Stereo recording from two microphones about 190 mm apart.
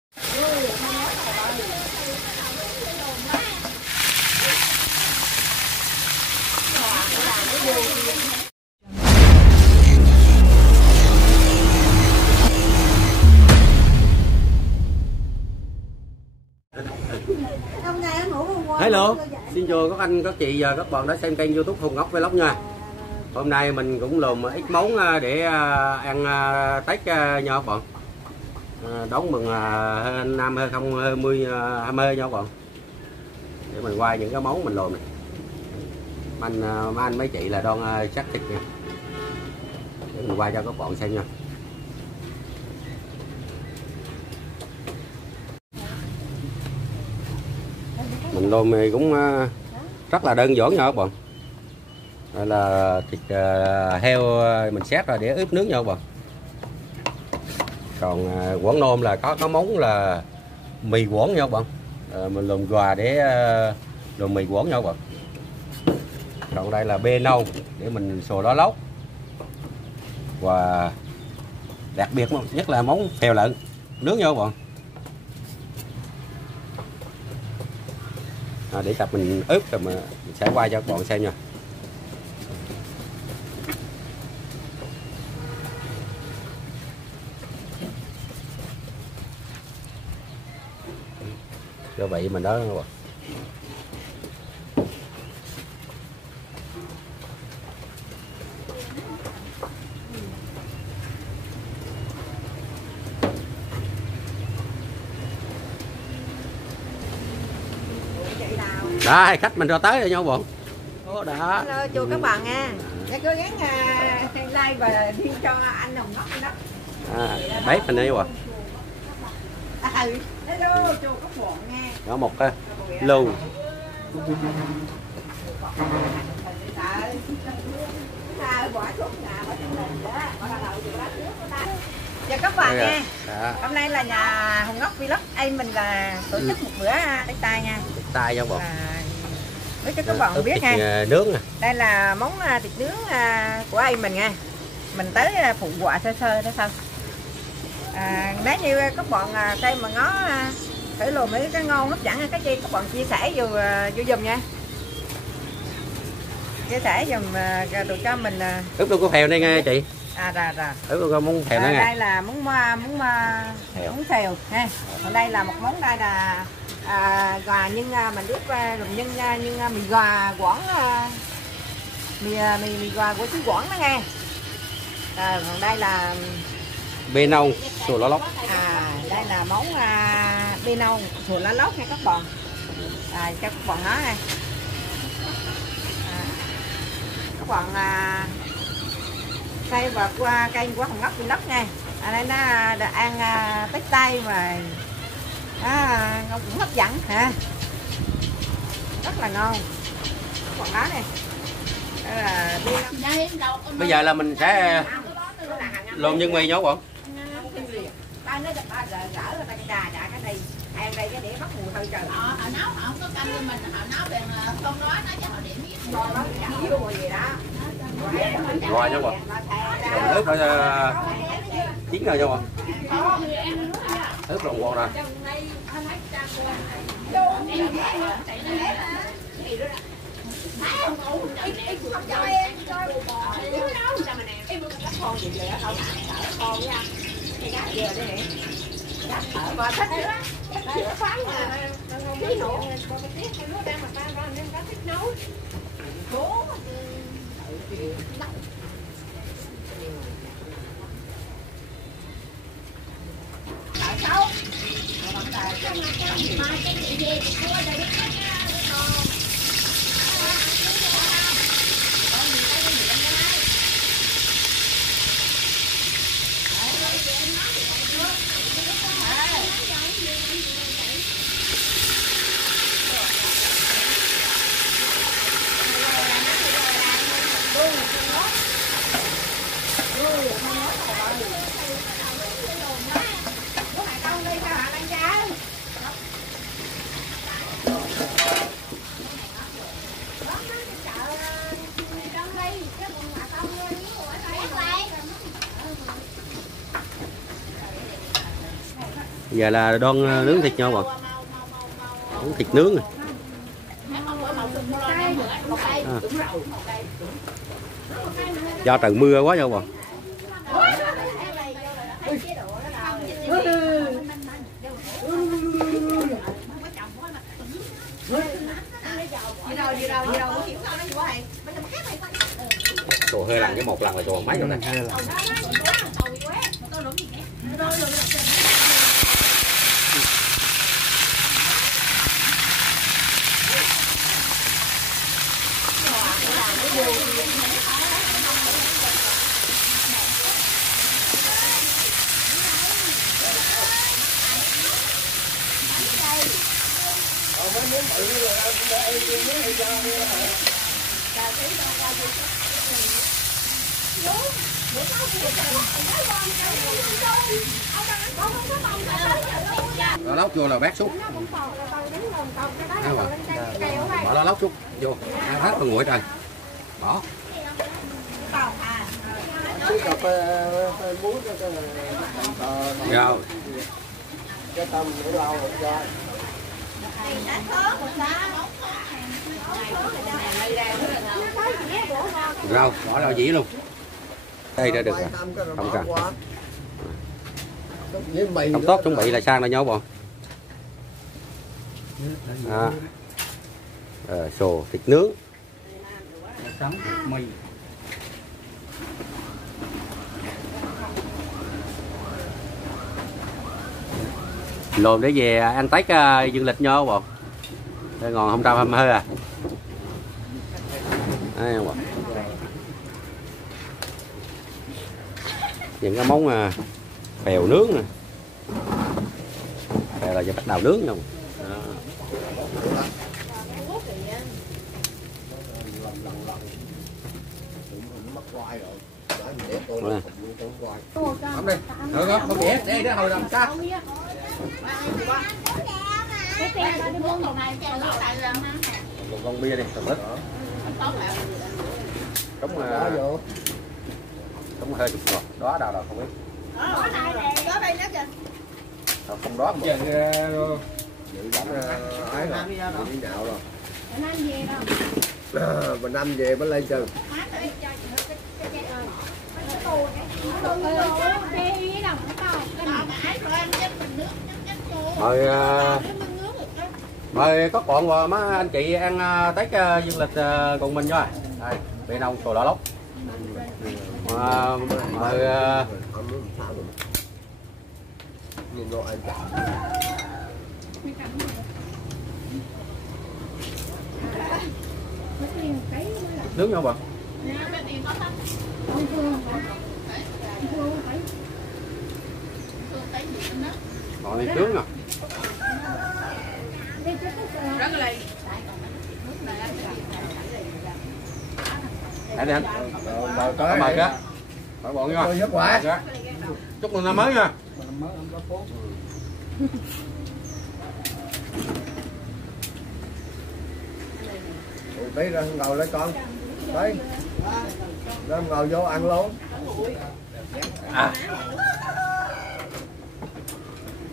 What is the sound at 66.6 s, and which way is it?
Speech, 5° left (ahead or behind).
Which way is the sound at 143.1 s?
5° right (ahead or behind).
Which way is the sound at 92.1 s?
Centre (ahead or behind).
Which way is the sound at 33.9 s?
10° left (ahead or behind).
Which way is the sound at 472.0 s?
10° right (ahead or behind).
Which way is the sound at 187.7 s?
5° right (ahead or behind).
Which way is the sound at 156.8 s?
5° left (ahead or behind).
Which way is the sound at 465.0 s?
15° right (ahead or behind).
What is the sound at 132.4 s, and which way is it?
Speech, 5° left (ahead or behind).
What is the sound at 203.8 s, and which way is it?
Speech, centre (ahead or behind).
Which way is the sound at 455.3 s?
10° left (ahead or behind).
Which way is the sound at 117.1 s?
Centre (ahead or behind).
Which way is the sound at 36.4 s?
15° left (ahead or behind).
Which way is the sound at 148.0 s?
5° right (ahead or behind).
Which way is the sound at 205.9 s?
Centre (ahead or behind).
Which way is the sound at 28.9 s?
10° left (ahead or behind).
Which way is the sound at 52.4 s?
Centre (ahead or behind).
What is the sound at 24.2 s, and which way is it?
Speech, 10° left (ahead or behind).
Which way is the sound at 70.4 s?
Centre (ahead or behind).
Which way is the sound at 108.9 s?
Centre (ahead or behind).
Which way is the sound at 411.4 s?
5° left (ahead or behind).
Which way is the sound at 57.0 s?
60° right (ahead or behind).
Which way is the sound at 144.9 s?
5° right (ahead or behind).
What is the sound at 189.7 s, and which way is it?
Speech, centre (ahead or behind).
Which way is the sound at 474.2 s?
5° right (ahead or behind).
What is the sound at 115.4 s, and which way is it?
A woman's voice, 65° left (ahead or behind).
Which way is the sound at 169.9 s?
20° right (ahead or behind).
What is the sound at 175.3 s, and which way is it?
Speech, 15° right (ahead or behind).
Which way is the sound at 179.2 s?
45° right (ahead or behind).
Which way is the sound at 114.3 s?
60° left (ahead or behind).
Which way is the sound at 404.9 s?
5° left (ahead or behind).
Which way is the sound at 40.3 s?
20° left (ahead or behind).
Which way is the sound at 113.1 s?
25° left (ahead or behind).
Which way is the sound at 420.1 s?
Centre (ahead or behind).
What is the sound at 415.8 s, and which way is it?
Speech, centre (ahead or behind).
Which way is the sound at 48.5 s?
10° right (ahead or behind).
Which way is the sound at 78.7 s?
Centre (ahead or behind).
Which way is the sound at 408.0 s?
5° left (ahead or behind).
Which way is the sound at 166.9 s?
15° right (ahead or behind).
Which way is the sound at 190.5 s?
5° right (ahead or behind).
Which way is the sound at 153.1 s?
Centre (ahead or behind).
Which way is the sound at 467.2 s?
15° right (ahead or behind).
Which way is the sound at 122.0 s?
Centre (ahead or behind).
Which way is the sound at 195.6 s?
15° right (ahead or behind).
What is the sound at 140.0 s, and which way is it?
Speech, 5° right (ahead or behind).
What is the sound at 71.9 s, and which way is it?
Speech, centre (ahead or behind).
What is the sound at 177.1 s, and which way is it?
Speech, 5° left (ahead or behind).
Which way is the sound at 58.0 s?
10° right (ahead or behind).